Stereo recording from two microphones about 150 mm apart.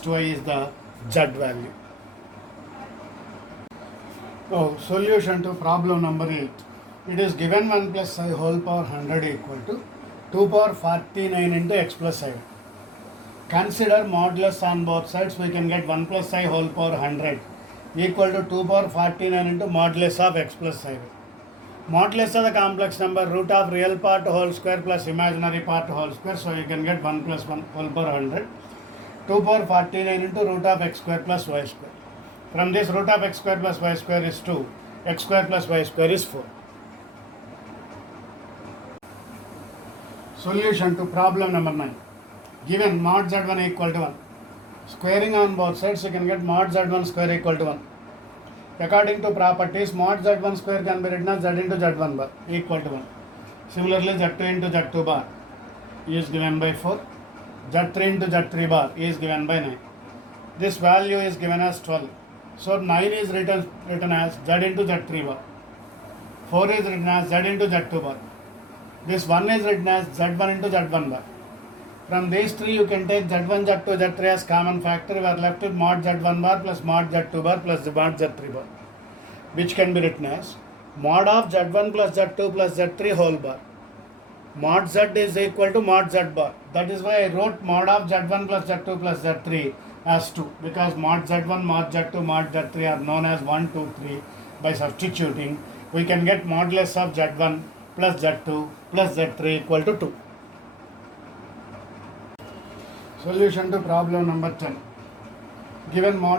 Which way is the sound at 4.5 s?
55° right (ahead or behind).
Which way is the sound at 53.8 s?
50° right (ahead or behind).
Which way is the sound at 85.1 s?
65° right (ahead or behind).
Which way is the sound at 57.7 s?
35° right (ahead or behind).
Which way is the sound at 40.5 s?
25° right (ahead or behind).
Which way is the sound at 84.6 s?
65° right (ahead or behind).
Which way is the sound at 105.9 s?
45° right (ahead or behind).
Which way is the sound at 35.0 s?
45° right (ahead or behind).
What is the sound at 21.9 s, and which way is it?
Speech, 55° right (ahead or behind).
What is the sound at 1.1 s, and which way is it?
Speech, 60° right (ahead or behind).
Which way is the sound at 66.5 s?
55° right (ahead or behind).